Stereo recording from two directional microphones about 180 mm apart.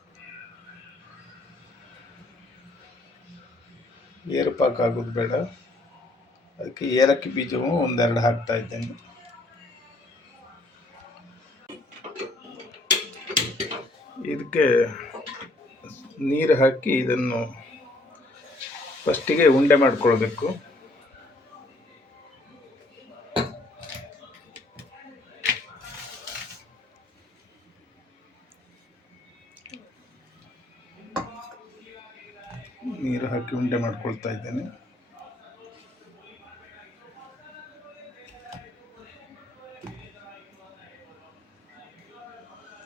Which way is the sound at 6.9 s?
20° left (ahead or behind).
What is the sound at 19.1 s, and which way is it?
Speech, 10° left (ahead or behind).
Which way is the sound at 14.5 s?
10° left (ahead or behind).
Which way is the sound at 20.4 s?
55° left (ahead or behind).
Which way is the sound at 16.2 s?
10° left (ahead or behind).